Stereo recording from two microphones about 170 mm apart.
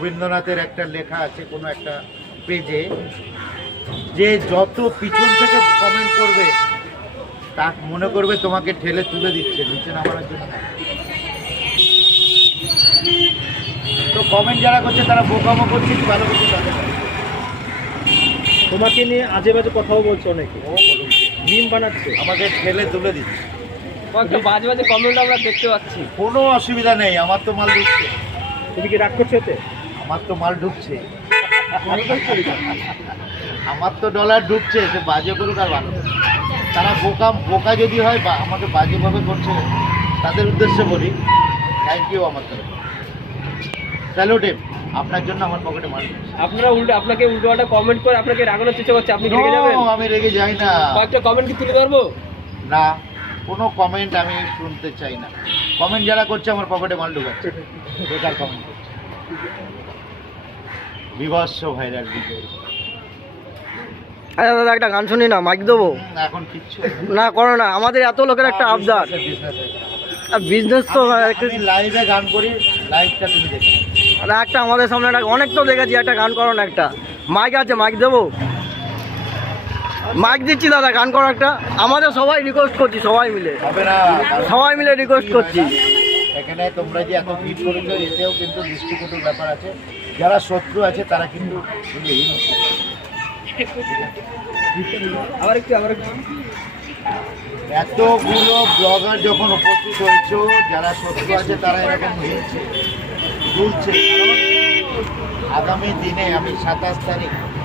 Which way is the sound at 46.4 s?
45° left (ahead or behind).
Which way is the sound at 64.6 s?
5° right (ahead or behind).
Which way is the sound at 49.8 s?
25° right (ahead or behind).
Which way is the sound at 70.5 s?
5° left (ahead or behind).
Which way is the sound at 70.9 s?
15° right (ahead or behind).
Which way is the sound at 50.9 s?
35° left (ahead or behind).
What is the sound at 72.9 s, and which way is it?
Speech, 10° right (ahead or behind).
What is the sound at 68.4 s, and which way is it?
Speech, 10° right (ahead or behind).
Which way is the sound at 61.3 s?
Centre (ahead or behind).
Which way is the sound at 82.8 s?
10° right (ahead or behind).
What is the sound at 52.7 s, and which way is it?
A man's voice, centre (ahead or behind).